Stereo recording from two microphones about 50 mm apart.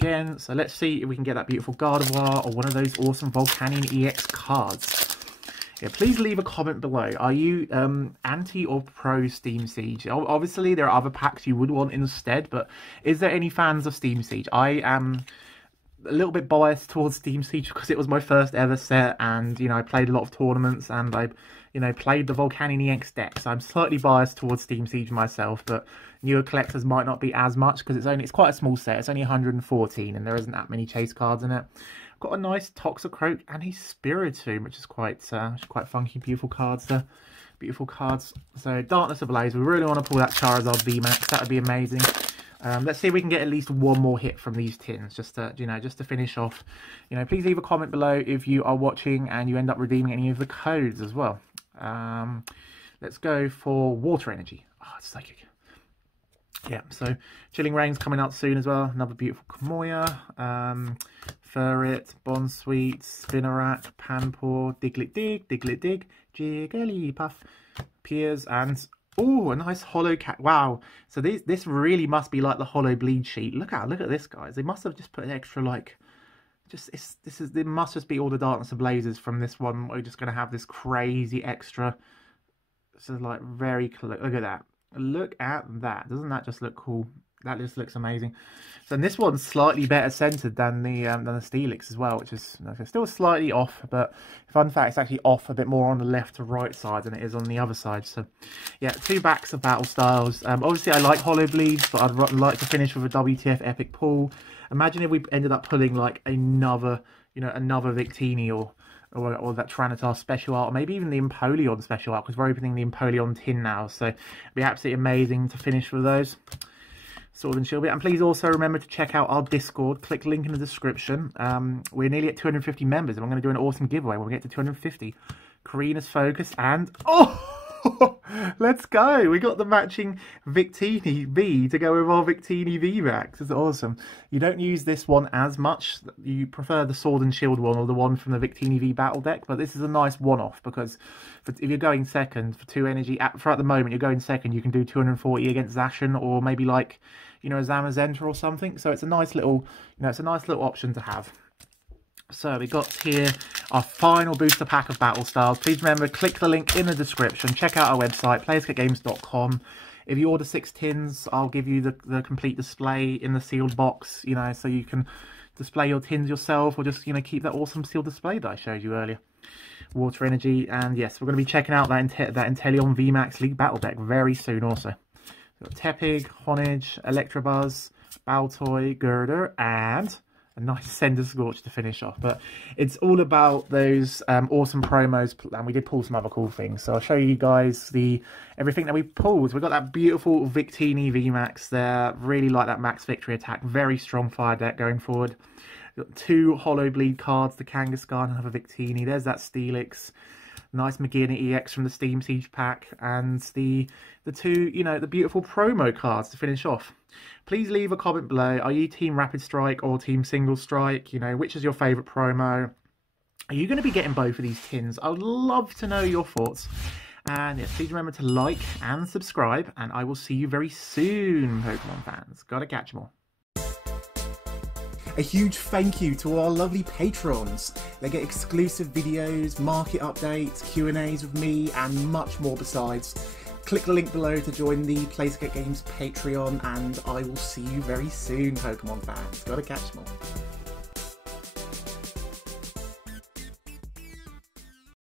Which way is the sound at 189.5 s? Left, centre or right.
Centre.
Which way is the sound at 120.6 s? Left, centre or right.
Right.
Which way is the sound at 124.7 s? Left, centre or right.
Right.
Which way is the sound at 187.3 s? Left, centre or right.
Right.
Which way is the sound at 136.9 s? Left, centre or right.
Centre.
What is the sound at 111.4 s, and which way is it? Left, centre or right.
Speech, right.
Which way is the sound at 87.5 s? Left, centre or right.
Right.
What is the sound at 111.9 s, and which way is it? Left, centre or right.
Speech, right.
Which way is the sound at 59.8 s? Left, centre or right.
Right.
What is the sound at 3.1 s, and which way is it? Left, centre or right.
Speech, right.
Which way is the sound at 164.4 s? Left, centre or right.
Right.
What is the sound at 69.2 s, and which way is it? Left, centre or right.
Speech, right.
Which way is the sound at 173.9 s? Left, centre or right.
Right.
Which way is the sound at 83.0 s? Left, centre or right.
Centre.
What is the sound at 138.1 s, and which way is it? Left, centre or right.
Speech, right.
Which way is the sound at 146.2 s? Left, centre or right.
Centre.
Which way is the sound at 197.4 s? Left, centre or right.
Right.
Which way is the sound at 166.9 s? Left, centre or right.
Right.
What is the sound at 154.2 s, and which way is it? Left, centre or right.
Speech, centre.